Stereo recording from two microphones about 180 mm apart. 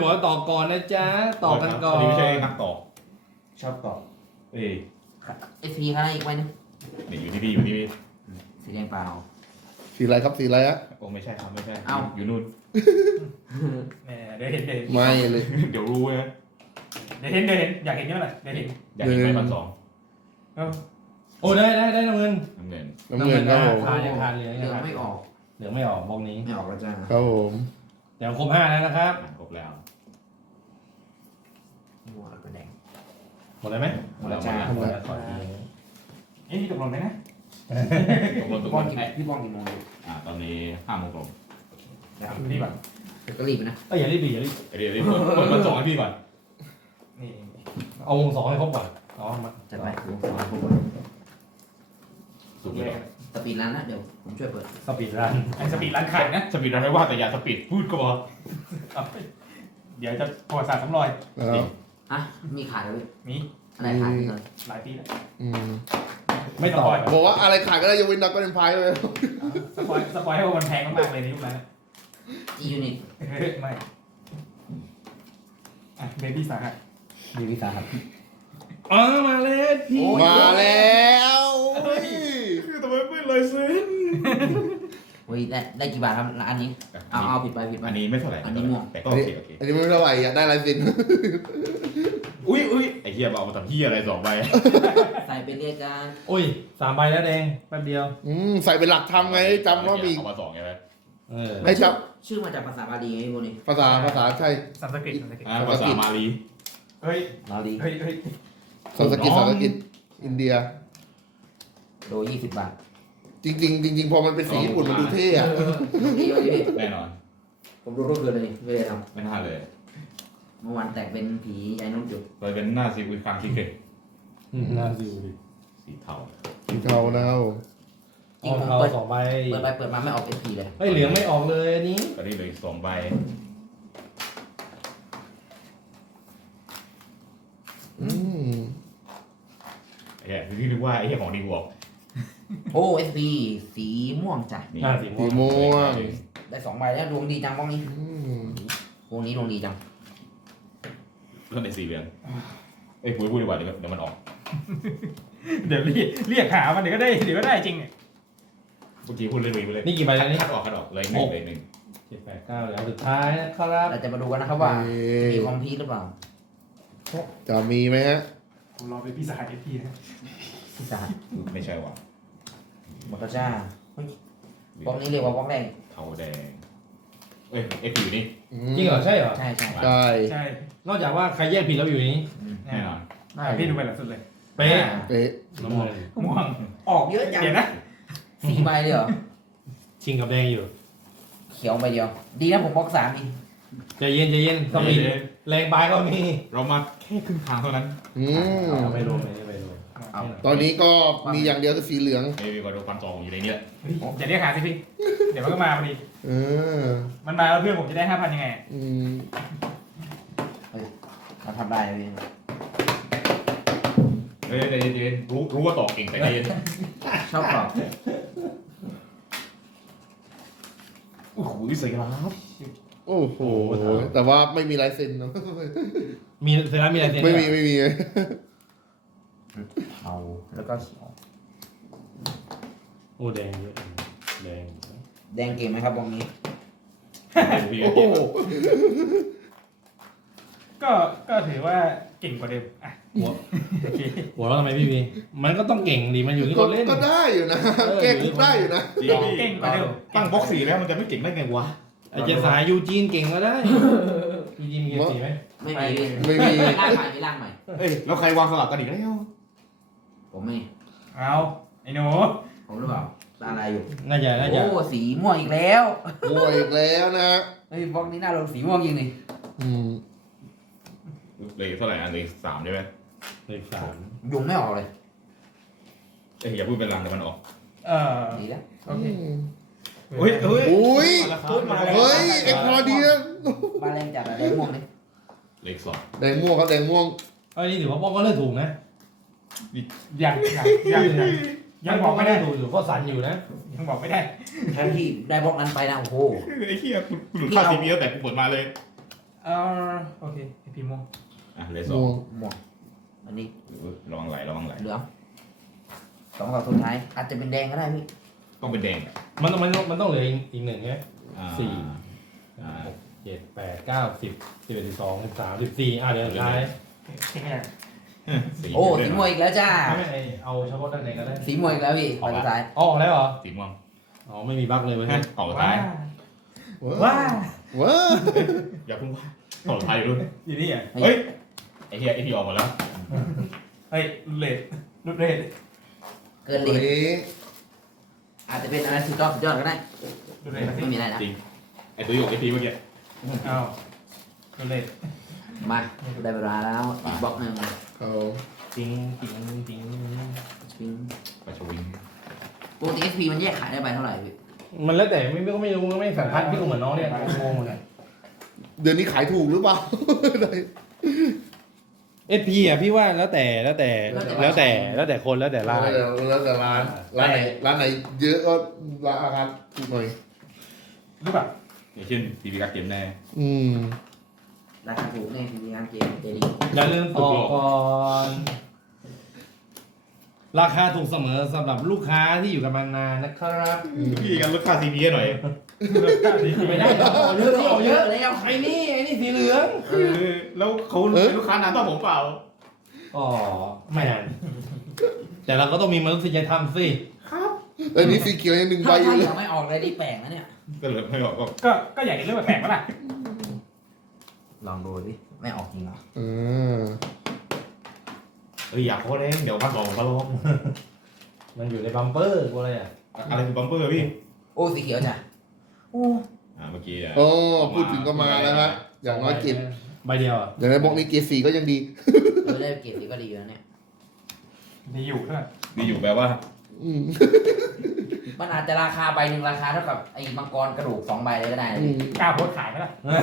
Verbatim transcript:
ขอต่อก่อนนะจ๊ะต่อกันก่อนไม่ใช่นักต่อชอบต่อเอเอสพีอะไรอีกใบนึงนี่อยู่ที่พี่อยู่ที่พี่สีแดงเปล่าสีอะไรครับสีอะไรอะโอ้ไม่ใช่ครับไม่ใช่เอาอยู่นู่นแหมเดี๋ยวเห็นไม่เลยเดี๋ยวรู้นะเดี๋ยวเห็นเดี๋ยวเห็นอยากเห็นเยอะเลยเดี๋ยวเห็นอยากเห็นใบพันสองโอ้ได้ได้ได้น้ำเงินน้ำเงินน้ำเงินครับผมทานทานเหลืองเหลืองไม่ออกเหลืองไม่ออกบล็อกนี้ไม่ออกแล้วจ้าครับผมเดี๋ยวครบห้าแล้วนะครับครบแล้วหัวก็แดงหมดเลยไหมหมดแล้วจ้าหมดแล้วก่อนเอ๊ะนี่ตกลงไหมนะตกลงตกลงพี่บอลกี่โมงอ่าตอนนี้ห้าโมงตรงนะครับพี่ก่อนก็รีบนะเอ้ยอย่ารีบอย่ารีบอย่ารีบเปิดมาสองให้พี่ก่อนนี่เอาวงสองให้ครบก่อนอ๋อมาจัดไปวงสองให้ครบก่อนสุดเลยสปีดรันนะเดี๋ยวผมช่วยเปิดสปีดรันไอ้สปีดรันขายนะสปีดรันไม่ว่าแต่อย่าสปีดพูดก็พอเดี๋ยวจะประวัติศาสตร์สำรอยอ่ะมีขายแล้วมีอะไรขายเลยหลายปีแล้วไม่ต่อบอกว่าอะไรขายก็ได้ยกเว้นดักก็เป็นไพ่เลยสปอยสปอยให้มันแพงมากๆเลยในยุคนั้นอียูนิตไม่อ่ะเบบี้สาหัสเบบี้สาหัสอ๋อมาแล้วพี่มาแล้วคือทำไมไม่เลยเซ็นโอ้ยได้ได้กี่บาทครับอันนี้เอาเอาผิดไปผิดไปอันนี้ไม่เท่าไหร่อันนี้ม่วงแต่ก็โอเคโอเคอันนี้ไม่เท่าไหร่อยากได้ลายเซ็นอุ้ยอุ้ยไอ้เหี้ยเอามาทำเหี้ยอะไรสองใบใส่ไปเรียกกันอุ้ยสามใบแล้วแดงแป๊บเดียวอืมใส่เป็นหลักทำไงจำว่ามีเอามาสองใช่ไหมเออไม่จำชื่อมาจากภาษาบาลีไงพวกนี้ภาษาภาษาใช่สันสกฤตภาษามาลีเฮ้ยมาลีเฮ้ยเฮ้ยสันสกฤตสันสกฤตอินเดียโลยี่สิบบาทจริงจริงจริงพอมันเป็นสีญี่ปุ่นมันดูเท่อะแน่นอนผมรู้ก็คือเลยไม่ได้ทำไม่น่าเลยเมื่อวานแตกเป็นผีไอ้น้องจุดโดยเป็นหน้าซีอุยคังที่เกิดหน้าซีอุยสีเทาสีเทานะครับจริงผมเปิดสองใบเปิดไปเปิดมาไม่ออกเป็นผีเลยเฮ้ยเหลืองไม่ออกเลยอันนี้ก็ได้เลยสองใบอืมไอ้เนี่ยที่นึกว่าไอ้เหี้ยของดีบวกโอ้เอสพีสีม่วงจ้ะสีม่วงได้สองใบแล้วดวงดีจังบ้างนี้วงนี้ดวงดีจังก็ในสีเหลืองไอ้พูดพูดดีกว่าเดี๋ยวเดี๋ยวมันออกเดี๋ยวเรียกเรียกหามันเดี๋ยวก็ได้เดี๋ยวก็ได้จริงเมื่อกี้พูดเลยไปเลยนี่กี่ใบแล้วนี่ออกกันออกเลยหนึ่งเลยหนึ่งเจ็ดแปดเก้าแล้วสุดท้ายนะครับเราจะมาดูกันนะครับว่ามีคอมพิวหรือเปล่าจะมีไหมฮะผมรอไปพี่สหายเอฟพีนะพี่สหายไม่ใช่ว่ะบักจ้าบล็อกนี้เรียกว่าบล็อกแดงเทาแดงเอ้ยเอฟพีอยู่นี่จริงเหรอใช่เหรอใช่ใช่ใช่ใช่นอกจากว่าใครแยกผิดแล้วอยู่นี้แน่นอนพี่ดูไปหลังสุดเลยเป๊ะเป๊ะม่วงม่วงออกเยอะจังเดี๋ยวนะสี่ใบเลยเหรอชิงกับแดงอยู่เขียวใบเดียวดีนะผมบล็อกสามอีกใจเย็นใจเย็นก็มีแรงใบก็มีเรามาแค่ครึ่งทางเท่านั้นอืมไม่ลงเลยไม่ลงตอนนี้ก็มีอย่างเดียวคือสีเหลืองเอวีก็ดูความจองอยู่ในนี้อย่าเรียกหาสิพี่เดี๋ยวมันก็มาพอดีเออมันมาแล้วเพื่อนผมจะได้ห้าพันยังไงอืมเฮ้ยเราทำได้เลยเฮ้ยใจเย็นรู้รู้ว่าตอกเก่งแต่ใจเย็นชอบตอกโอ้โหสวยครับโอ้โหแต่ว่าไม่มีลายเซ็นเนาะมีเซ็นแล้วมีลายเซ็นไม่มีไม่มี เทาแล้วก็เขียวโอ้แดงเยอะแดงแดงเก่งไหมครับวงนี้โอ้ก็ก็ถือว่าเก่งกว่าเดิมอ่ะหัวหัวเราทำไมพี่วีมันก็ต้องเก่งดีมันอยู่ที่คนเล่นก็ได้อยู่นะเก่งได้อยู่นะเก่งกว่าเดิมตั้งบล็อกสี่แล้วมันจะไม่เก่งได้ไงวะไอ้เจสายยูจีนเก่งก็ได้ยูจีนมีสี่ไหมไม่มีไม่มีล่างใหม่มีล่างใหม่เอ้ยแล้วใครวางสลับกันอีกแล้วผมไม่เอาไอ้หนูผมหรือเปล่าอะไรอยู่น่าจะน่าจะโอ้สีม่วงอีกแล้วม่วงอีกแล้วนะไอ้บล็อกนี้น่าลงสีม่วงยิงนี่อืมเลยเท่าไหร่อันนี้สามใช่ไหมเลยสามยุงไม่ออกเลยเอ้ยอย่าพูดเป็นลังแต่มันออกเออดีแล้วโอเคเฮ้ยเฮ้ยอุ้ยเฮ้ยเอ็กพอดีนะมาแรงจัดอะแดงม่วงเลยเลขสองแดงม่วงครับแดงม่วงไอ้นี่ถือว่าป้องก็เล่นถูกนะยังยังยังยังบอกไม่ได้ถูกอยู่ก็สั่นอยู่นะยังบอกไม่ได้ทันทีได้บล็อกนั้นไปนะโอ้โหไอ้เหี้ยกูหลุดค่าทีวีแล้วแต่กูเปิดมาเลยเออโอเคพี่ม่วงอ่ะเลขสองม่วงอันนี้ระวังไหลระวังไหลเหลืองสองต่อสุดท้ายอาจจะเป็นแดงก็ได้พี่ต้องเป็นแดงมันมันมันต้องเหลืออีกหนึ่งไงสี่เจ็ดแปดเก้าสิบสิบเอ็ดสิบสองสิบสามสิบสี่อ่ะเดี๋ยวท้ายโอ้สีม่วงอีกแล้วจ้าไม่เอาเฉพาะด้านในก็ได้สีม่วงอีกแล้วพี่ตอนสุดท้ายออกแล้วเหรอสีม่วงอ๋อไม่มีบั๊กเลยเว้ยต่อสุดท้ายว้าว้าอย่าพุ่งว่าต่อสุดท้ายอยู่ด้วยอยู่นี่อ่ะเฮ้ยไอ้เหี้ยไอ้ที่ออกมาแล้วเฮ้ยเลดลุดเลดเกินเลดอาจจะเป็นอะไรสุดยอดสุดยอดก็ได้ไม่มีอะไรนะจริงไอ้ตัวหยกไอ้ทีเมื่อกี้อ้าวก็เลยมาได้เวลาแล้วอีกบล็อกหนึ่งเขาจริงจริงจริงจริงปัจจุบันปกติ เอส พี มันแยกขายได้ใบเท่าไหร่พี่มันแล้วแต่ไม่ก็ไม่รู้ไม่สัมพันธ์พี่ก็เหมือนน้องเนี่ยงงเหมือนกันเดือนนี้ขายถูกหรือเปล่าเอสพีอ่ะพี่ว่าแล้วแต่แล้วแต่แล้วแต่แล้วแต่คนแล้วแต่ร้านแล้วแต่ร้านร้านไหนร้านไหนเยอะก็ราคาถูกหน่อยหรือเปล่าอย่างเช่นทีวีการ์ดเกมแน่อืมราคาถูกแน่ทีวีการ์ดเกมเจดีอย่าลืมต่อก่อนราคาถูกเสมอสำหรับลูกค้าที่อยู่กันมานานนะครับพี่กันลดค่าทีวีหน่อยไม่ได้เอาเยอะเอาเยอะแล้วไอ้นี่ไอ้นี่สีเหลืองแล้วเขาเป็นลูกค้านานต่อผมเปล่าอ๋อไม่นานแต่เราก็ต้องมีมนุษยธรรมสิครับแต่นี่สีเขียวยังหนึ่งใบอยู่เลยไม่ออกเลยที่แปลงนะเนี่ยก็เลยไม่ออกก็ก็อยากเห็นเรื่องแปลกมั้ยล่ะลองดูดิไม่ออกจริงเหรอเออเอ้ยอยากเขาเล่นเดี๋ยวพักบอกมาลงมันอยู่ในบัมเปอร์กูอะไรอ่ะอะไรคือบัมเปอร์พี่โอ้สีเขียวจ้ะโอ้อ่าเมื่อกี้โอ้พูดถึงก็มาแล้วฮะอย่างน้อยเกรดใบเดียวอ่ะอย่างในบล็อกนี้เกรดสี่ก็ยังดีเออได้เกรดสี่ก็ดีอยู่นะเนี่ยดีอยู่ใช่ไหมดีอยู่แปลว่ามันอาจจะราคาใบหนึ่งราคาเท่ากับไอ้มังกรกระดูกสองใบเลยก็ได้กล้าโพสขายไหมล่ะ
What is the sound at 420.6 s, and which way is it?
Speech, 60° right (ahead or behind).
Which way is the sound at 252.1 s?
35° right (ahead or behind).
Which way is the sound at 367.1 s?
60° right (ahead or behind).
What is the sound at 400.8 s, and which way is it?
A man's voice, 40° left (ahead or behind).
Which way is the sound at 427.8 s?
70° right (ahead or behind).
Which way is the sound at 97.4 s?
15° right (ahead or behind).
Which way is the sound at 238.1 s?
65° right (ahead or behind).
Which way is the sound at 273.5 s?
40° right (ahead or behind).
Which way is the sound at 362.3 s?
40° right (ahead or behind).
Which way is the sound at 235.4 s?
35° left (ahead or behind).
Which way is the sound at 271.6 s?
45° left (ahead or behind).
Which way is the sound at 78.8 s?
35° right (ahead or behind).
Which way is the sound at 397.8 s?
60° right (ahead or behind).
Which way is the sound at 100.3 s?
35° left (ahead or behind).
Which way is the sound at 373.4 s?
50° right (ahead or behind).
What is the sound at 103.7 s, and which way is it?
Speech, 65° right (ahead or behind).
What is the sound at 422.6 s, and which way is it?
Speech, 30° left (ahead or behind).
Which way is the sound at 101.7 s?
60° right (ahead or behind).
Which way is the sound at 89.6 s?
65° right (ahead or behind).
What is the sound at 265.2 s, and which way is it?
Speech, 15° left (ahead or behind).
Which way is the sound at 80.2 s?
60° right (ahead or behind).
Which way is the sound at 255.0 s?
60° right (ahead or behind).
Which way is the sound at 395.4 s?
35° right (ahead or behind).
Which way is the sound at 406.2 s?
65° right (ahead or behind).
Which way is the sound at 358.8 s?
55° right (ahead or behind).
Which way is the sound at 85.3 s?
25° left (ahead or behind).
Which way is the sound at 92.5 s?
35° left (ahead or behind).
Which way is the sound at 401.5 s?
10° right (ahead or behind).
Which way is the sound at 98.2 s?
55° right (ahead or behind).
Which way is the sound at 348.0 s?
70° right (ahead or behind).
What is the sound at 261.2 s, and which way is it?
Speech, 10° right (ahead or behind).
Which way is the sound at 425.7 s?
45° left (ahead or behind).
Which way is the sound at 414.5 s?
25° left (ahead or behind).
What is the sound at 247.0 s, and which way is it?
A woman's voice, 65° right (ahead or behind).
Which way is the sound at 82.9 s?
45° left (ahead or behind).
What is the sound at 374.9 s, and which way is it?
Speech, 25° left (ahead or behind).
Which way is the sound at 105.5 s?
35° left (ahead or behind).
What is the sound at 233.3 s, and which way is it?
Speech, 15° left (ahead or behind).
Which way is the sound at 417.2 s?
65° right (ahead or behind).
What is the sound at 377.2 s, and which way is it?
A man's voice, 30° right (ahead or behind).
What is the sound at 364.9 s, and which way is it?
Speech, 10° right (ahead or behind).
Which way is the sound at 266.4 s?
65° right (ahead or behind).